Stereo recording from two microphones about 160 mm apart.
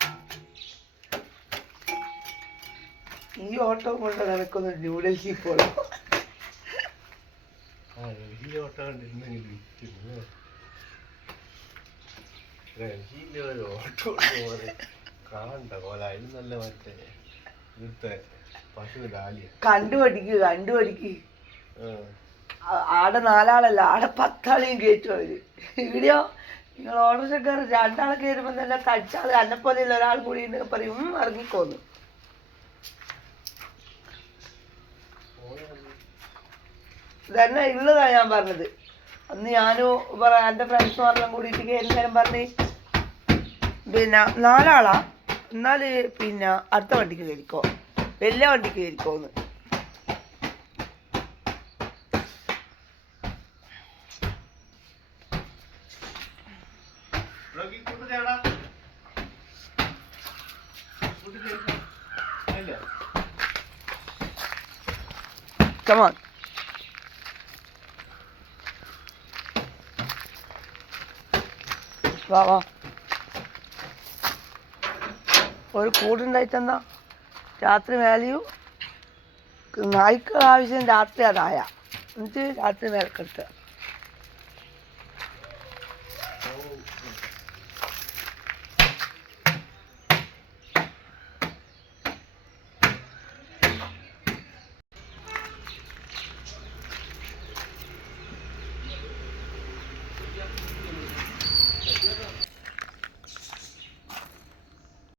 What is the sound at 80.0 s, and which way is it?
Speech, 20° left (ahead or behind).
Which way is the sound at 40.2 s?
15° left (ahead or behind).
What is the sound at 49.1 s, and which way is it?
Speech, 10° right (ahead or behind).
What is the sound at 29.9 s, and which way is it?
Speech, 15° right (ahead or behind).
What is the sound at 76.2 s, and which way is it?
Speech, 20° left (ahead or behind).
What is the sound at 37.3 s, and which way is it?
Speech, 5° left (ahead or behind).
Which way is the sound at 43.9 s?
10° left (ahead or behind).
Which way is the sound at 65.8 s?
Centre (ahead or behind).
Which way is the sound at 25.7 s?
10° left (ahead or behind).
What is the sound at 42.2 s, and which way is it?
Speech, 10° left (ahead or behind).